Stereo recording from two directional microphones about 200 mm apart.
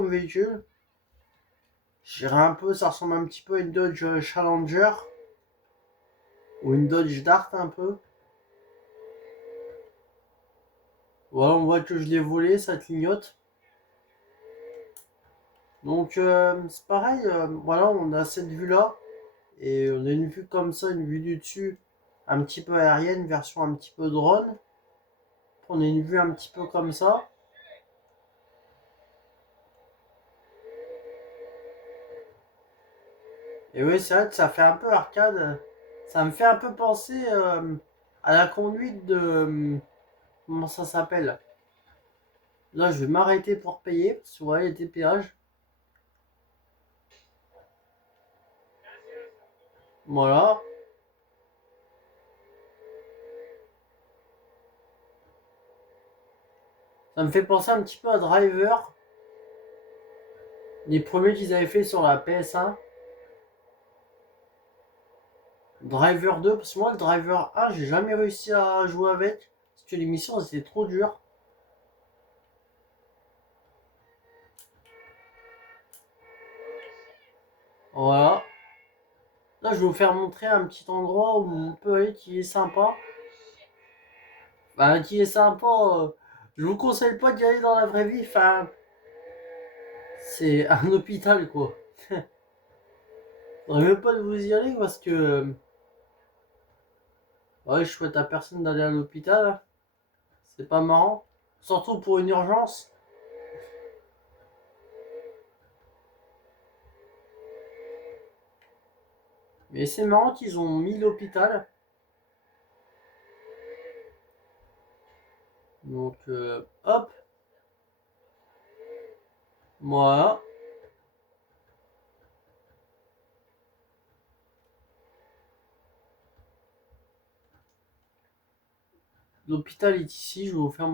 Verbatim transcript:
véhicule. Je dirais un peu, ça ressemble un petit peu à une Dodge Challenger ou une Dodge Dart un peu. Voilà, on voit que je l'ai volé, ça clignote. Donc euh, c'est pareil, euh, voilà, on a cette vue là et on a une vue comme ça, une vue du dessus un petit peu aérienne, version un petit peu drone. On a une vue un petit peu comme ça. Et oui, c'est vrai que ça fait un peu arcade. Ça me fait un peu penser euh, à la conduite de... Euh, comment ça s'appelle? Là, je vais m'arrêter pour payer. Parce que vous voyez, les péages. Voilà. Ça me fait penser un petit peu à Driver. Les premiers qu'ils avaient fait sur la P S un. Driver deux, parce que moi le Driver un, j'ai jamais réussi à jouer avec. Parce que les missions c'était trop dur. Voilà. Là je vais vous faire montrer un petit endroit où on peut aller qui est sympa. Enfin qui est sympa. Euh, je vous conseille pas d'y aller dans la vraie vie. Enfin. C'est un hôpital quoi. Faudrait même pas de vous y aller parce que. Ouais, je souhaite à personne d'aller à l'hôpital. C'est pas marrant. Surtout pour une urgence. Mais c'est marrant qu'ils ont mis l'hôpital. Donc, euh, hop. Voilà. L'hôpital est ici, je vais vous faire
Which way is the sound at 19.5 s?
55° left (ahead or behind).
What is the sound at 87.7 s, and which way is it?
Speech, 55° left (ahead or behind).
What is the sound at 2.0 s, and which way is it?
Speech, 55° left (ahead or behind).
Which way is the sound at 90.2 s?
55° left (ahead or behind).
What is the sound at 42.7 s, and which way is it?
Speech, 55° left (ahead or behind).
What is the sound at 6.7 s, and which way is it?
Speech, 55° left (ahead or behind).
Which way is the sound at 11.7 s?
55° left (ahead or behind).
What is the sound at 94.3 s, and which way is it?
Speech, 55° left (ahead or behind).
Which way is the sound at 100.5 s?
50° left (ahead or behind).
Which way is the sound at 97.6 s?
55° left (ahead or behind).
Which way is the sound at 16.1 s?
55° left (ahead or behind).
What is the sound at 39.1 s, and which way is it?
Speech, 55° left (ahead or behind).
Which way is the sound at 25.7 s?
55° left (ahead or behind).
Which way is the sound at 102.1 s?
50° left (ahead or behind).